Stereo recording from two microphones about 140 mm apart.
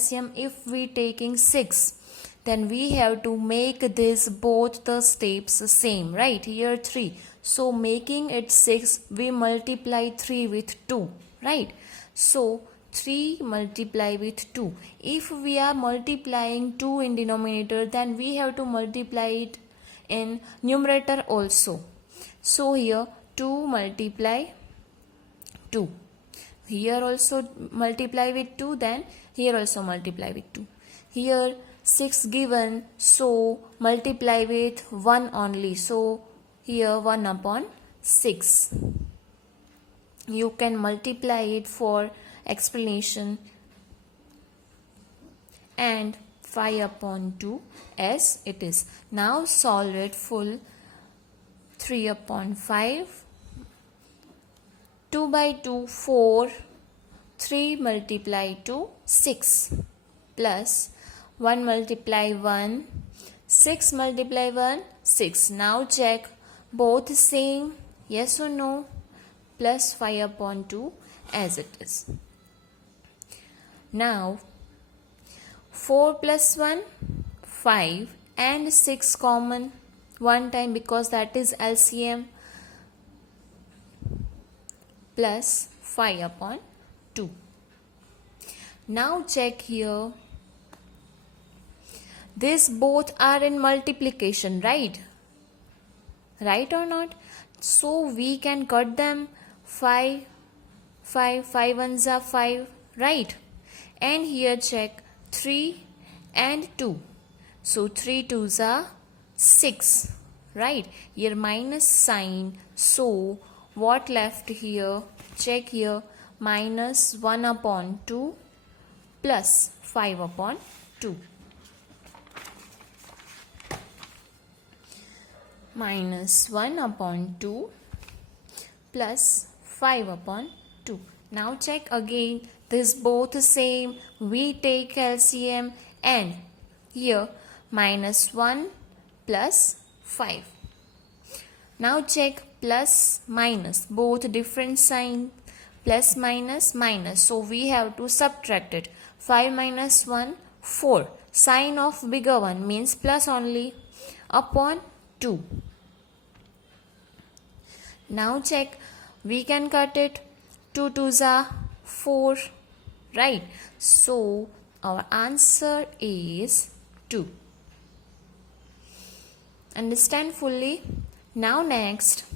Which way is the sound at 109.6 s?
60° left (ahead or behind).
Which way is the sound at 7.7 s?
20° left (ahead or behind).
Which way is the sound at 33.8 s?
20° left (ahead or behind).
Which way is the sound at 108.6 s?
80° left.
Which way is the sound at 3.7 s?
25° left (ahead or behind).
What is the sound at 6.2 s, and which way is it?
Speech, 25° left (ahead or behind).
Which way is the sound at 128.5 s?
25° left (ahead or behind).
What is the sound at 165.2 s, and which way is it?
A woman's voice, 25° left (ahead or behind).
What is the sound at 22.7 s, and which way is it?
Speech, 25° left (ahead or behind).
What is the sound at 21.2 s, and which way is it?
Speech, 65° left (ahead or behind).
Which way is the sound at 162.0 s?
70° left (ahead or behind).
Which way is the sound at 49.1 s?
70° left (ahead or behind).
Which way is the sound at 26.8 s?
25° left (ahead or behind).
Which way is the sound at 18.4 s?
40° left (ahead or behind).